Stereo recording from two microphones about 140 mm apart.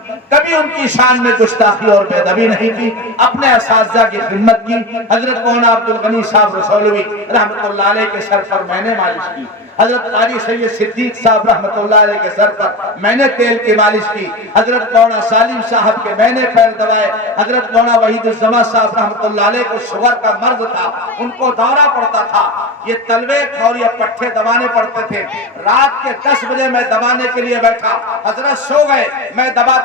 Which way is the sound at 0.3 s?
60° right (ahead or behind).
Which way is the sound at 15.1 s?
55° right (ahead or behind).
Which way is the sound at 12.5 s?
55° right (ahead or behind).